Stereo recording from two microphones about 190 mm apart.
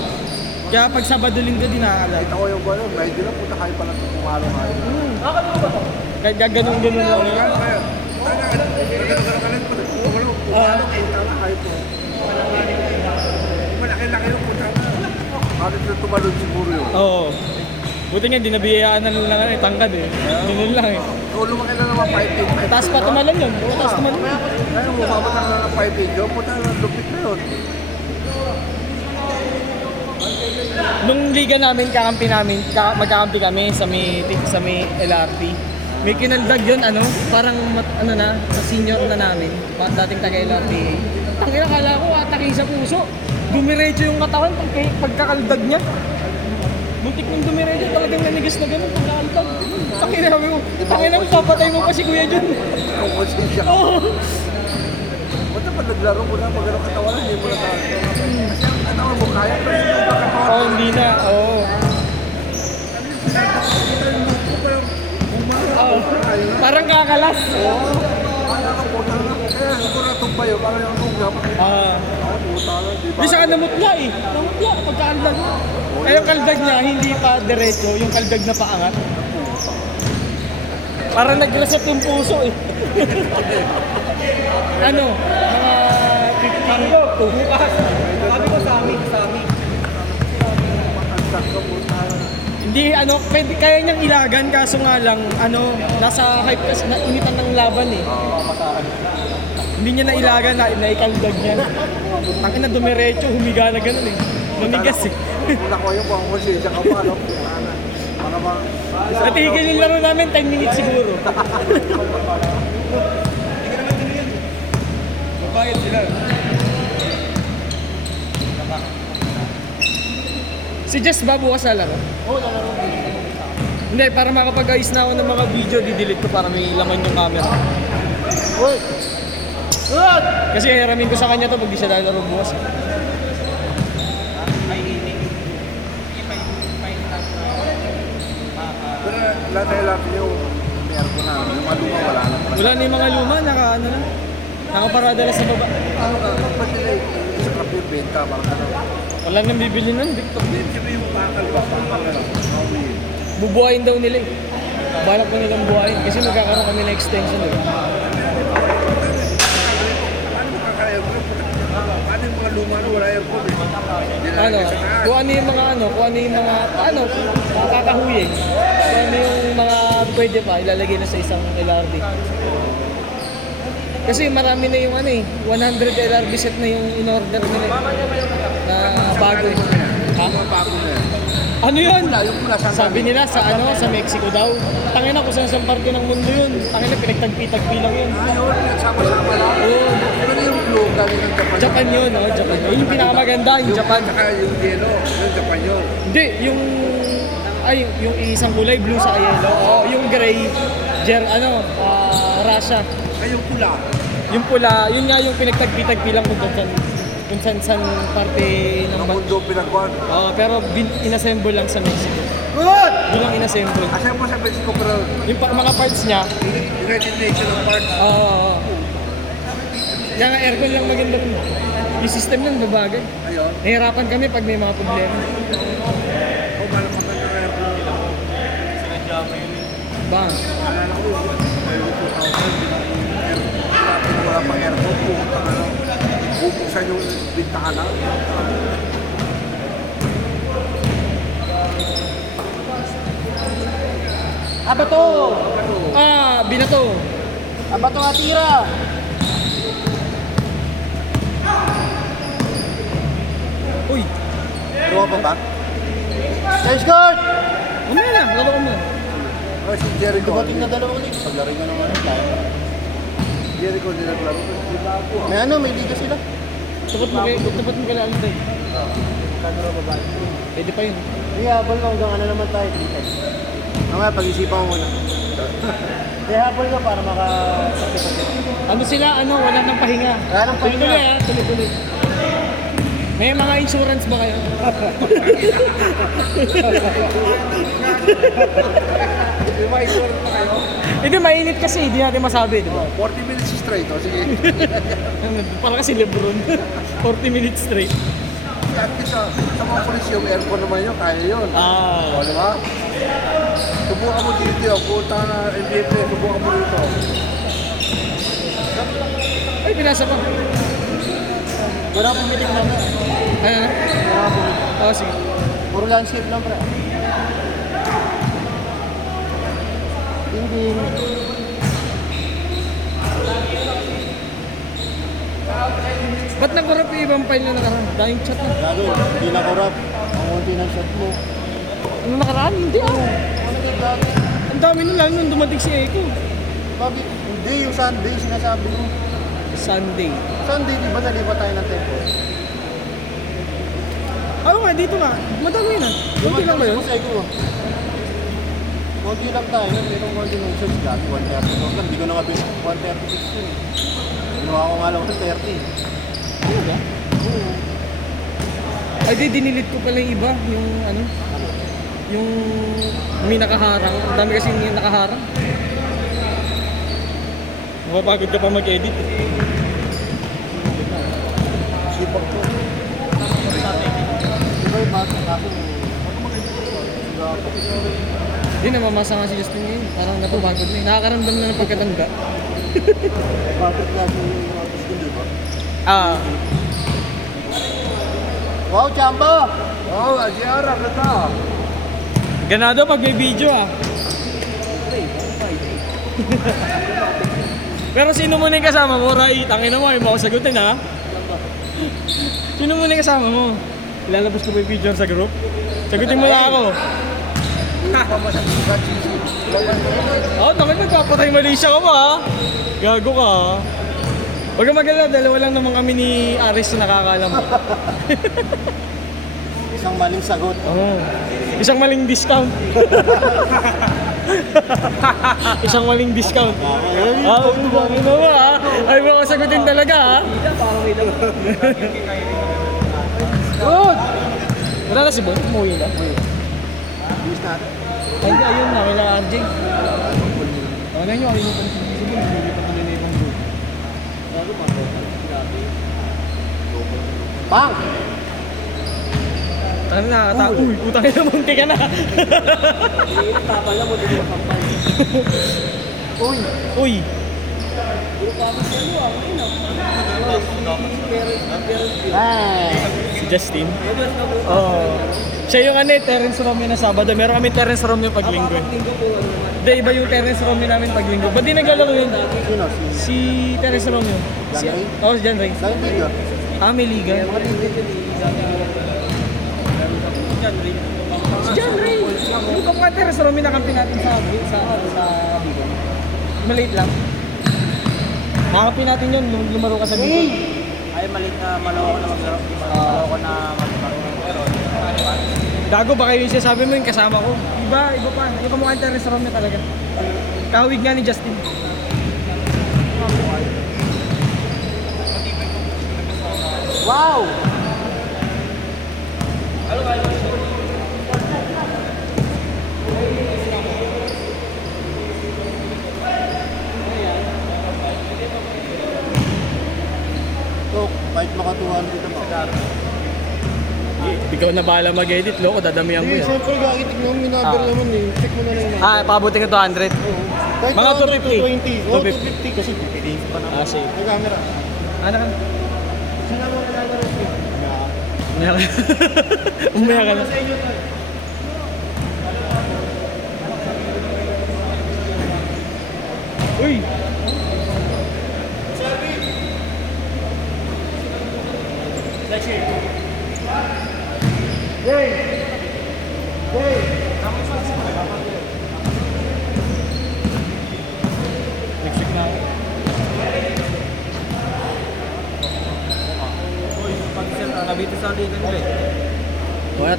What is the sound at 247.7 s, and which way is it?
Speech, 25° right (ahead or behind).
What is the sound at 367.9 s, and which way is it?
Speech, 35° left (ahead or behind).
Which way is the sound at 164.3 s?
55° right (ahead or behind).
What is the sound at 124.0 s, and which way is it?
Speech, 50° right (ahead or behind).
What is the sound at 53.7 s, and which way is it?
Speech, 45° left (ahead or behind).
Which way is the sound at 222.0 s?
50° right (ahead or behind).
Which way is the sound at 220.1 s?
50° right (ahead or behind).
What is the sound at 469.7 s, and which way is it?
A man's voice, 50° left (ahead or behind).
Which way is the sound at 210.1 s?
40° left (ahead or behind).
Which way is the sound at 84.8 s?
45° right (ahead or behind).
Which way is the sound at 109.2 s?
45° left (ahead or behind).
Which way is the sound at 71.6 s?
45° left (ahead or behind).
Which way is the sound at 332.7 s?
25° left (ahead or behind).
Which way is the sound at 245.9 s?
50° right (ahead or behind).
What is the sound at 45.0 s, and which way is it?
Speech, 15° left (ahead or behind).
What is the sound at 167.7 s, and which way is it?
Speech, 55° right (ahead or behind).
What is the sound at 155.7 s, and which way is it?
Speech, 55° right (ahead or behind).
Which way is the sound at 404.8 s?
50° left (ahead or behind).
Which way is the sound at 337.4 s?
20° right (ahead or behind).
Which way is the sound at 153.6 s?
55° right (ahead or behind).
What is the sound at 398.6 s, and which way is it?
Speech, 5° left (ahead or behind).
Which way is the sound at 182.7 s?
40° left (ahead or behind).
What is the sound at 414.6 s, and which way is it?
A man's voice, 50° left (ahead or behind).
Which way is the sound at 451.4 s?
40° left (ahead or behind).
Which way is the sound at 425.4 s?
30° right (ahead or behind).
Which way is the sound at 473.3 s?
40° left (ahead or behind).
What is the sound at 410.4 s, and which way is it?
A man's voice, 55° left (ahead or behind).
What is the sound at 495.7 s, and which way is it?
Speech, 40° left (ahead or behind).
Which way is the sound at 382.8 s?
50° right (ahead or behind).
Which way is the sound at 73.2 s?
45° left (ahead or behind).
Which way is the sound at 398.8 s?
25° left (ahead or behind).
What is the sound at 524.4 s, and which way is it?
Speech, 45° right (ahead or behind).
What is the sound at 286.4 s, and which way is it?
Speech, 45° right (ahead or behind).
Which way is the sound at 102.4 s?
45° left (ahead or behind).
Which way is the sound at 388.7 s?
20° right (ahead or behind).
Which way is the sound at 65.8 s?
50° right (ahead or behind).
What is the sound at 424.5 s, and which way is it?
Speech, centre (ahead or behind).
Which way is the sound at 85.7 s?
45° right (ahead or behind).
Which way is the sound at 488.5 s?
35° right (ahead or behind).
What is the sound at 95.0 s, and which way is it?
Speech, 45° left (ahead or behind).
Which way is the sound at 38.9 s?
55° right (ahead or behind).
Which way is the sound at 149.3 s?
40° left (ahead or behind).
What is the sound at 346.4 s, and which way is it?
Speech, 45° left (ahead or behind).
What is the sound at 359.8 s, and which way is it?
Speech, 50° right (ahead or behind).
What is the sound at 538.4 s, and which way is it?
A man's voice, 55° left (ahead or behind).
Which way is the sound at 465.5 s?
45° right (ahead or behind).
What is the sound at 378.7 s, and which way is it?
Speech, 50° right (ahead or behind).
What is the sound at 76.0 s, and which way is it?
Speech, 45° left (ahead or behind).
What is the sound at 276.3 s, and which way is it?
Speech, 15° right (ahead or behind).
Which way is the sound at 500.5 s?
60° left (ahead or behind).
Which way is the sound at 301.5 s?
40° left (ahead or behind).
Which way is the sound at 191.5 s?
45° left (ahead or behind).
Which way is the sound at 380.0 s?
50° right (ahead or behind).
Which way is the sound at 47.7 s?
40° left (ahead or behind).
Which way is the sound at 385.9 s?
10° left (ahead or behind).